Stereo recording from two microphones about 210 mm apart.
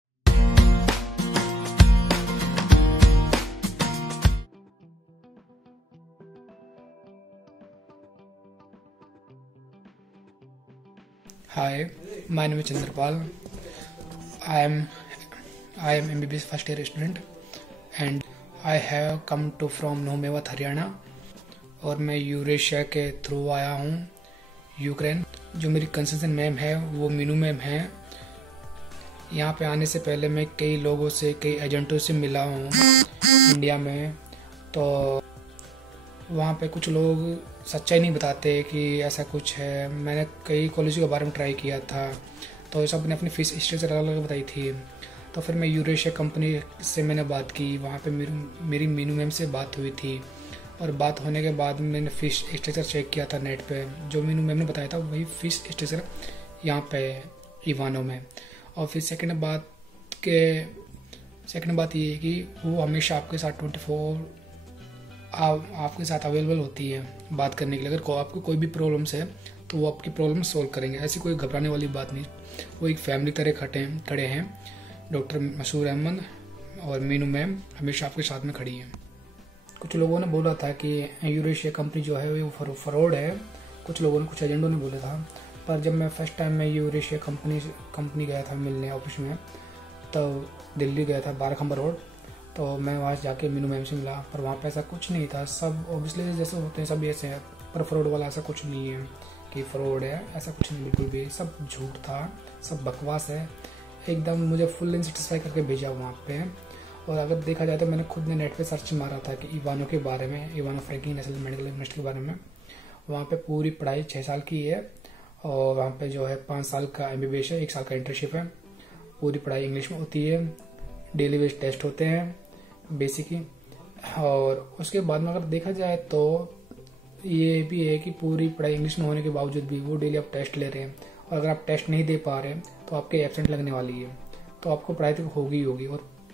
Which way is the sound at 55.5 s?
10° left (ahead or behind).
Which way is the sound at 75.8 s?
5° left (ahead or behind).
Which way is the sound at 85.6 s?
15° left (ahead or behind).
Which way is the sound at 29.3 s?
10° left (ahead or behind).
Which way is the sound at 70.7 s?
10° right (ahead or behind).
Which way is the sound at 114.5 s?
10° left (ahead or behind).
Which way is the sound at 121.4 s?
15° left (ahead or behind).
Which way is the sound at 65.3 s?
10° left (ahead or behind).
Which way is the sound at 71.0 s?
5° left (ahead or behind).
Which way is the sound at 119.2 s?
10° left (ahead or behind).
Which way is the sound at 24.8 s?
10° left (ahead or behind).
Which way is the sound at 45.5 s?
5° left (ahead or behind).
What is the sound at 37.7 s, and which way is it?
Speech, 10° left (ahead or behind).